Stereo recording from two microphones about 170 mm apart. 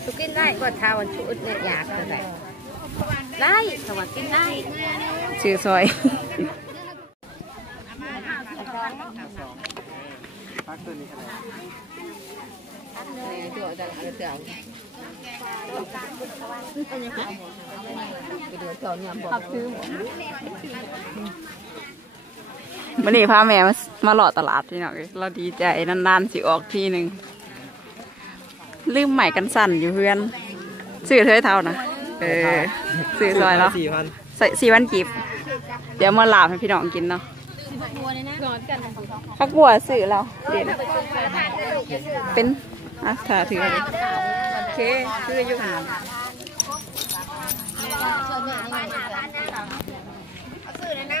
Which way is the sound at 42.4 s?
20° right (ahead or behind).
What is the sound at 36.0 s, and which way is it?
Speech, 15° right (ahead or behind).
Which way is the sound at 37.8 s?
30° right (ahead or behind).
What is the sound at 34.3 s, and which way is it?
Speech, centre (ahead or behind).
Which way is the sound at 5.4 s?
10° right (ahead or behind).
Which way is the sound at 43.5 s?
Centre (ahead or behind).